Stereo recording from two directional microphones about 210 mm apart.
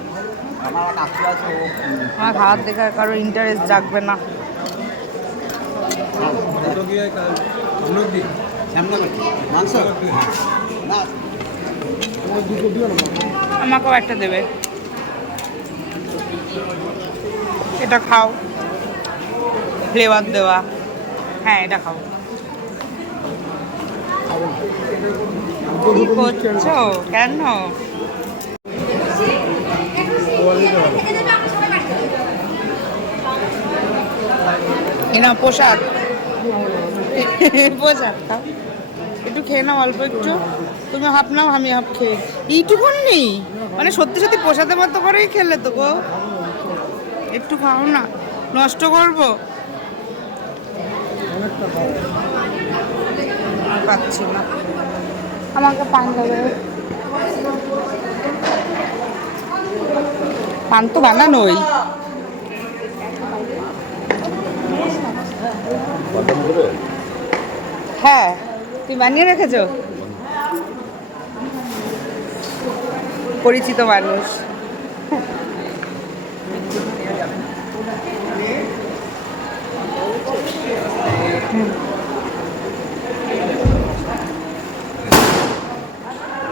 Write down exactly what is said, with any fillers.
আমার ভাত দেখার কারো ইন্টারেস্ট জাগবে না। আমাকেও একটা দেবে, এটা খাও, ফ্লেভার দেওয়া। হ্যাঁ এটা খাও। কি করছো কেন? এনা প্রসাদ, প্রসাদ খাও, একটু খেয়ে নাও অল্প একটু। তুমি হাফ নাও, আমি হাফ খেয়ে। এইটুকুন নেই মানে সত্যি সত্যি প্রসাদের মতো করেই খেলে তো গো। একটু খাও না, নষ্ট করবো। পাচ্ছি না, আমাকে পান দেবে। পান তো বানানোই। হ্যাঁ তুই বানিয়ে রেখেছ? পরিচিত মানুষ।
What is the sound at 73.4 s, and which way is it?
Speech, 10° left (ahead or behind).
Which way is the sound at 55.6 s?
20° left (ahead or behind).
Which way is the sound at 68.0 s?
20° left (ahead or behind).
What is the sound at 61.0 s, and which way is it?
A woman's voice, 25° left (ahead or behind).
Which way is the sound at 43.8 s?
35° left (ahead or behind).